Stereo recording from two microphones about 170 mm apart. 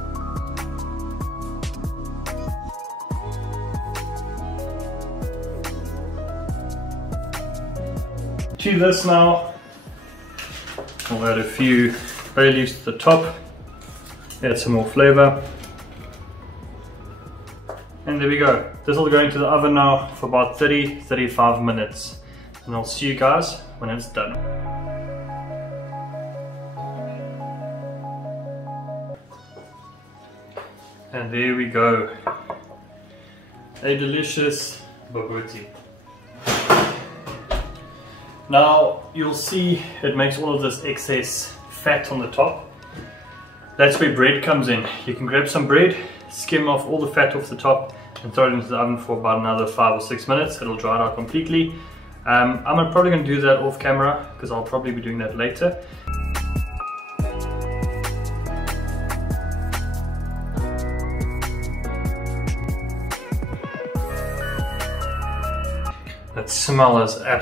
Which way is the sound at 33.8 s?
40° left (ahead or behind).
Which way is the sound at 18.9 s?
20° right (ahead or behind).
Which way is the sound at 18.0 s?
5° right (ahead or behind).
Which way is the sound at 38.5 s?
35° left (ahead or behind).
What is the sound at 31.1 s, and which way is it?
Speech, 10° left (ahead or behind).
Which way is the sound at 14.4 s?
Centre (ahead or behind).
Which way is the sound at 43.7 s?
Centre (ahead or behind).